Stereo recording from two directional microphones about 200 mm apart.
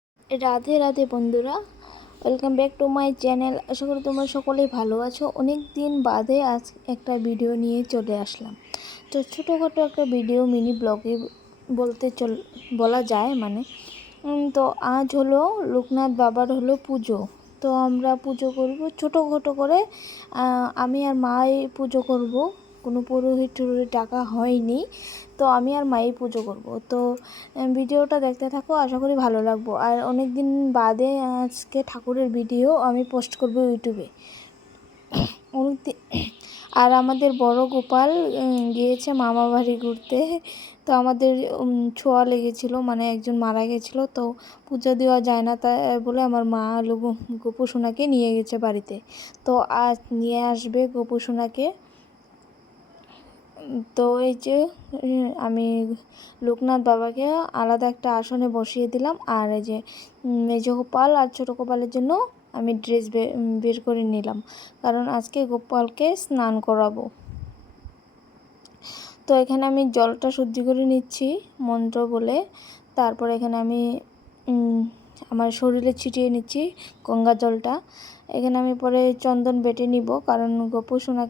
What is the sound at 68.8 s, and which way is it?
A woman's voice, 20° left (ahead or behind).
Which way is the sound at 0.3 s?
25° left (ahead or behind).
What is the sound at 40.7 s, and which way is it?
A woman's voice, 20° left (ahead or behind).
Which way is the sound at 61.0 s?
20° left (ahead or behind).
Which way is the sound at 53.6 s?
20° left (ahead or behind).